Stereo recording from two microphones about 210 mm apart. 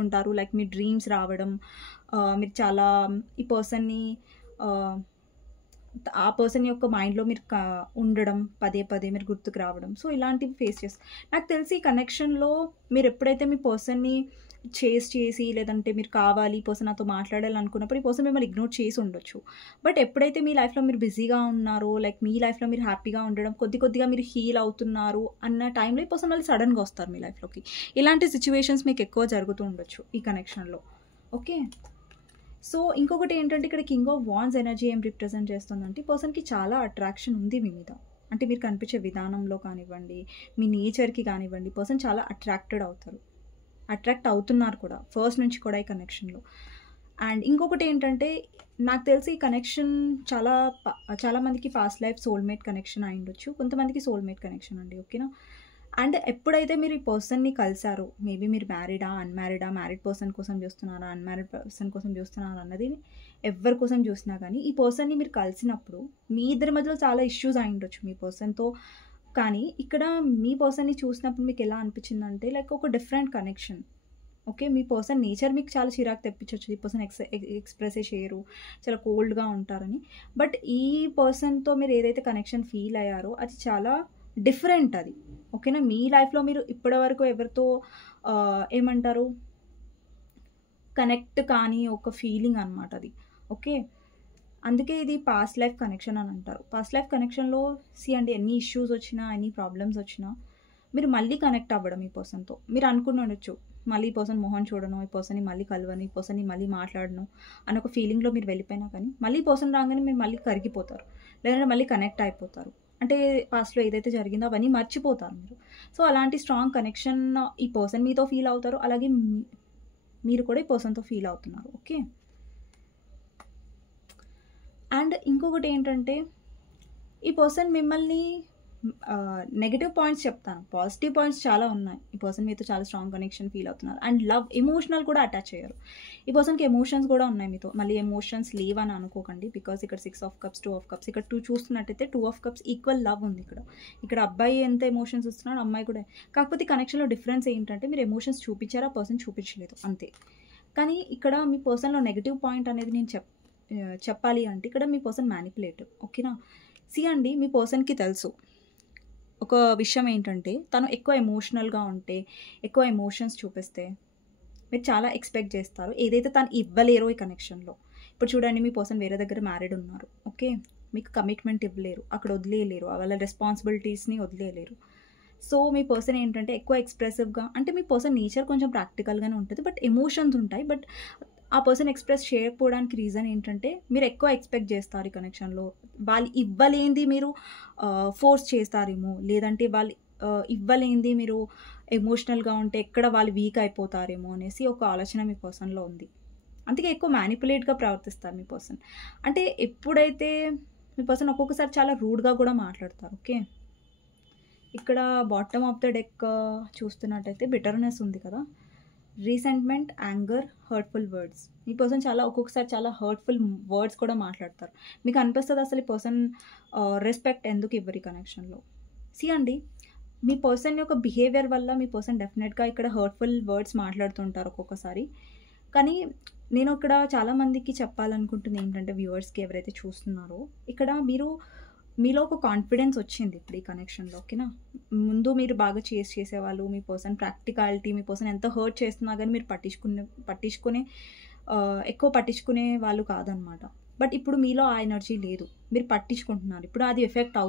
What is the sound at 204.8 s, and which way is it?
Speech, 55° left (ahead or behind).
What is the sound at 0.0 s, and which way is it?
Speech, 55° left (ahead or behind).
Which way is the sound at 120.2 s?
55° left (ahead or behind).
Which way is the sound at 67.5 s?
55° left (ahead or behind).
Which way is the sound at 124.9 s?
55° left (ahead or behind).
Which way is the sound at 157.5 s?
50° left (ahead or behind).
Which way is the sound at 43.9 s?
50° left (ahead or behind).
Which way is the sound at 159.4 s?
45° left (ahead or behind).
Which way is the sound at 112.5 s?
50° left (ahead or behind).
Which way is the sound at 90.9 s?
55° left (ahead or behind).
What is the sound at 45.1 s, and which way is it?
A woman's voice, 50° left (ahead or behind).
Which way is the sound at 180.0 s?
50° left (ahead or behind).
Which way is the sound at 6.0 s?
55° left (ahead or behind).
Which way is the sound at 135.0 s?
55° left (ahead or behind).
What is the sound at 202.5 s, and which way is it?
Speech, 55° left (ahead or behind).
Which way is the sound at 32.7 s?
55° left (ahead or behind).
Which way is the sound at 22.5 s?
55° left (ahead or behind).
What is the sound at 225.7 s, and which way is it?
A woman's voice, 55° left (ahead or behind).